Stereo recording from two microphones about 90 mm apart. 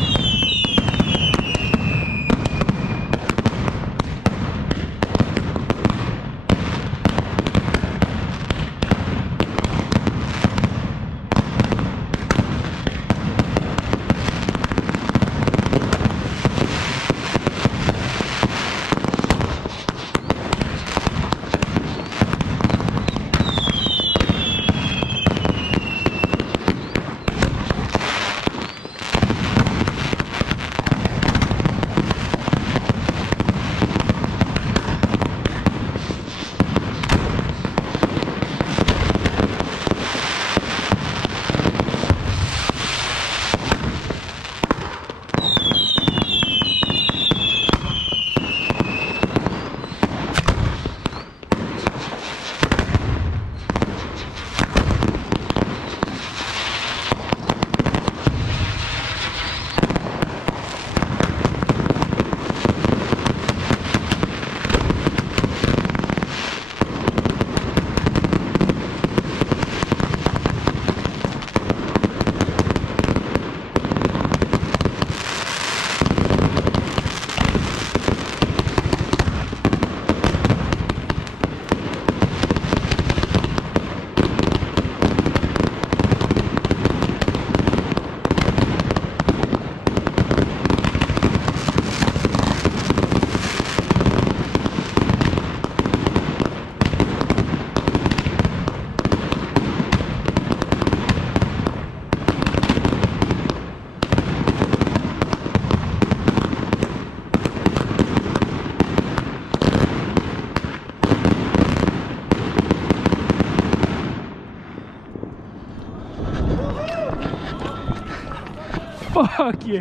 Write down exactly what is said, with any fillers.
Fuck yeah.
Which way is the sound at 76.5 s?
5° right (ahead or behind).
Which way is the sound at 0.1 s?
10° right (ahead or behind).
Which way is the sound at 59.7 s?
20° right (ahead or behind).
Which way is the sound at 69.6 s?
5° right (ahead or behind).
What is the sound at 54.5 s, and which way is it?
Fireworks, 5° right (ahead or behind).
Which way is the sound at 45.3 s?
15° right (ahead or behind).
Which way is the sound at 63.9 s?
15° right (ahead or behind).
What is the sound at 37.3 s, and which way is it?
Fireworks, 10° right (ahead or behind).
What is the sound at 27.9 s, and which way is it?
Fireworks, 5° right (ahead or behind).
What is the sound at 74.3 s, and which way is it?
Fireworks, 5° right (ahead or behind).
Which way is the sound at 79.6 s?
10° right (ahead or behind).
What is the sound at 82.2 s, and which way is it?
Fireworks, 5° right (ahead or behind).